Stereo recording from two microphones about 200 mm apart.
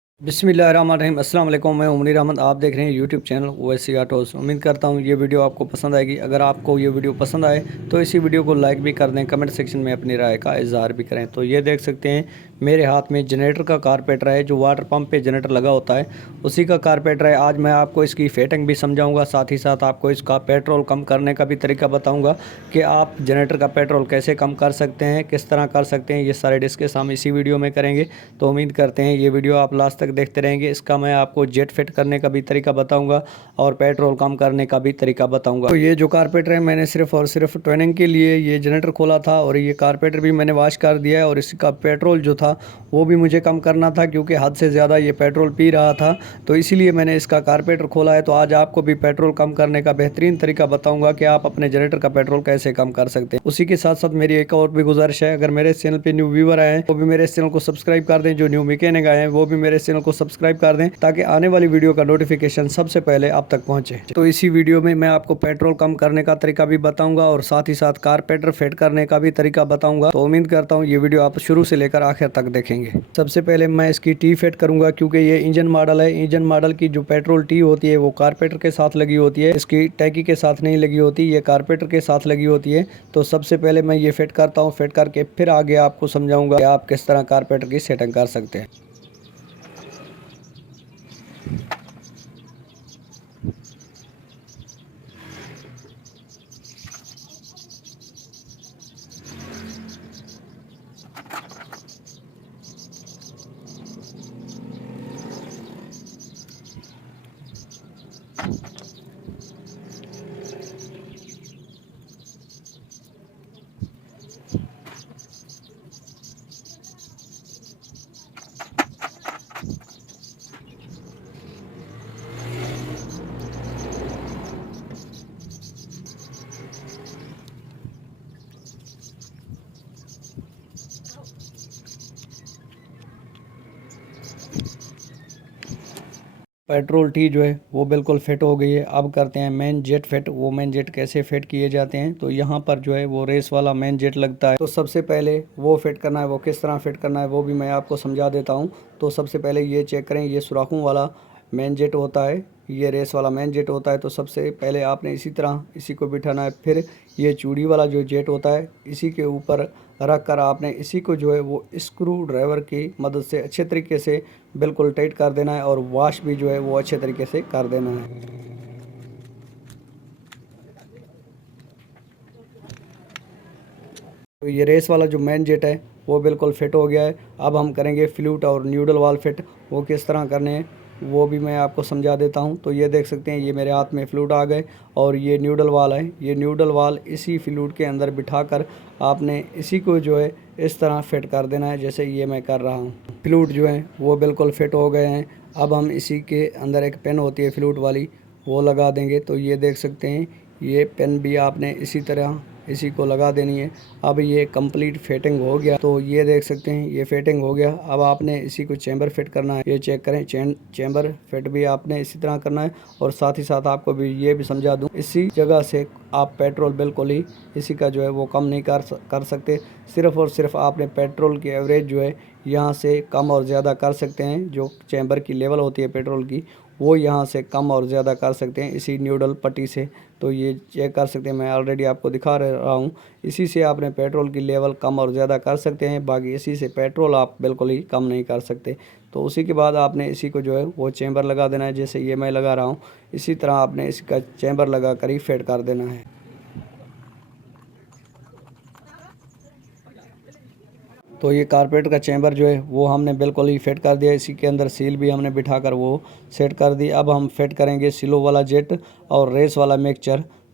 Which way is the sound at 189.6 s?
35° right (ahead or behind).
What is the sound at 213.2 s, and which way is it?
Speech, 35° right (ahead or behind).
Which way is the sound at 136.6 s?
50° right (ahead or behind).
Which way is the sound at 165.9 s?
35° right (ahead or behind).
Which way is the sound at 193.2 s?
50° right (ahead or behind).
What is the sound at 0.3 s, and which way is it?
Speech, 50° right (ahead or behind).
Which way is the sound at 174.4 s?
45° right (ahead or behind).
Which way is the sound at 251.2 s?
45° right (ahead or behind).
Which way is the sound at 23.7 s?
45° right (ahead or behind).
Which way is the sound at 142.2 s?
40° right (ahead or behind).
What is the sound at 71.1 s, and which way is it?
Speech, 55° right (ahead or behind).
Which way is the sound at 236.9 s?
35° right (ahead or behind).